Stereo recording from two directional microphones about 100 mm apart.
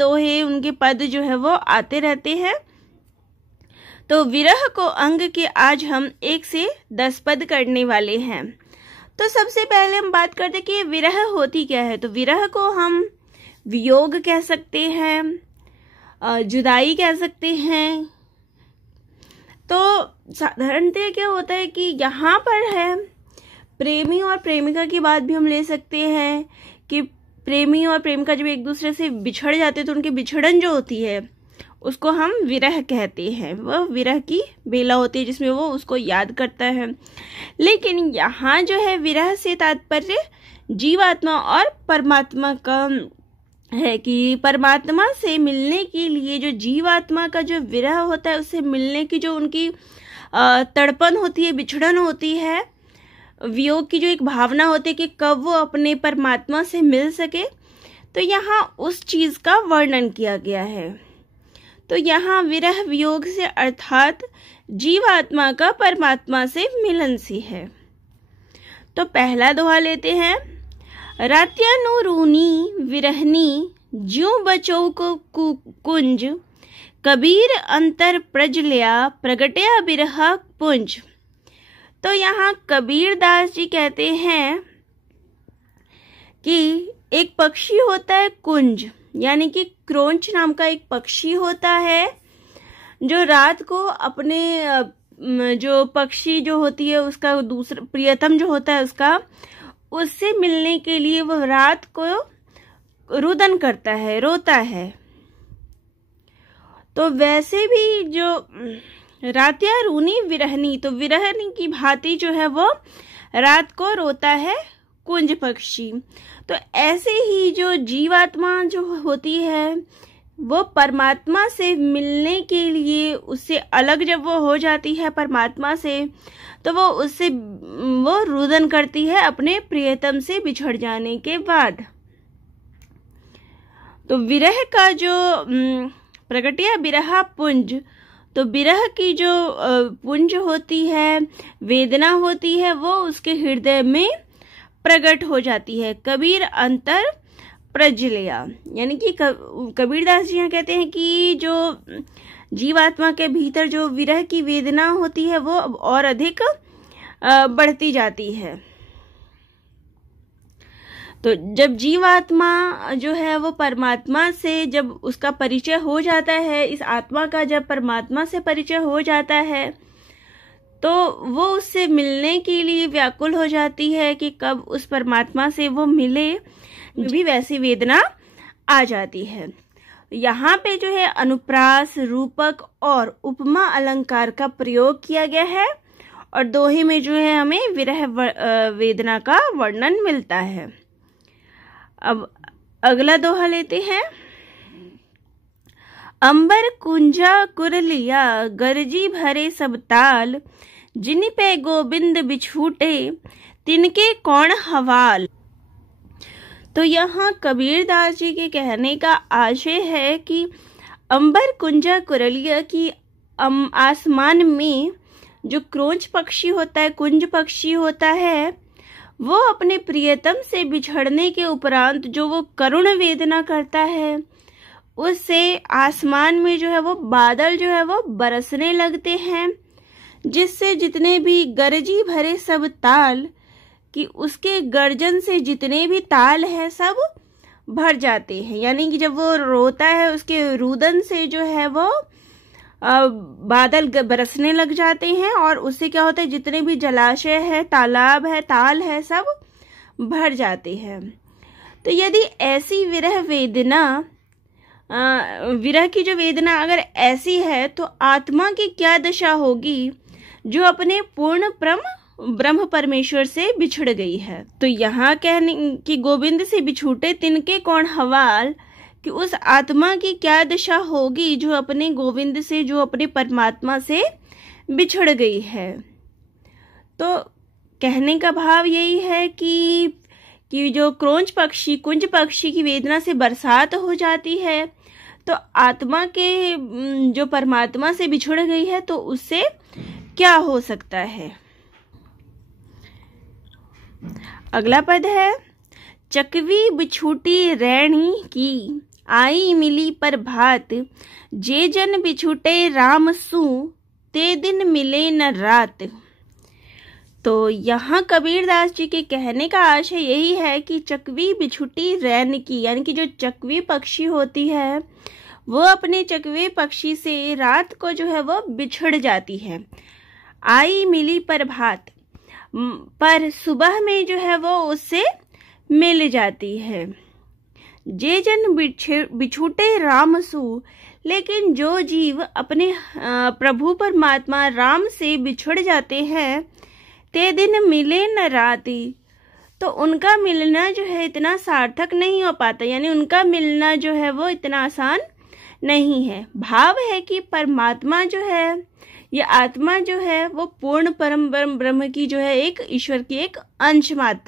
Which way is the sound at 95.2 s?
15° right (ahead or behind).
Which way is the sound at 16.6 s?
10° right (ahead or behind).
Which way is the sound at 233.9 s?
20° right (ahead or behind).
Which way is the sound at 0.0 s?
5° right (ahead or behind).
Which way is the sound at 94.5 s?
25° right (ahead or behind).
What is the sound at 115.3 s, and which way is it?
A woman's voice, 30° right (ahead or behind).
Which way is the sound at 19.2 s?
10° right (ahead or behind).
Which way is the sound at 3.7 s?
15° right (ahead or behind).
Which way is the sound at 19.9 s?
40° right (ahead or behind).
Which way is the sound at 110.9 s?
Centre (ahead or behind).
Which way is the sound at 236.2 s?
25° right (ahead or behind).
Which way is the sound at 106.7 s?
25° right (ahead or behind).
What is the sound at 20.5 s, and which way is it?
A woman's voice, 20° right (ahead or behind).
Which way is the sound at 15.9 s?
35° right (ahead or behind).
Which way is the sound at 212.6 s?
20° right (ahead or behind).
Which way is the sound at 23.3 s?
30° right (ahead or behind).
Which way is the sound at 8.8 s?
35° right (ahead or behind).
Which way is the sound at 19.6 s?
30° right (ahead or behind).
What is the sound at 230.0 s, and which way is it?
Speech, 30° right (ahead or behind).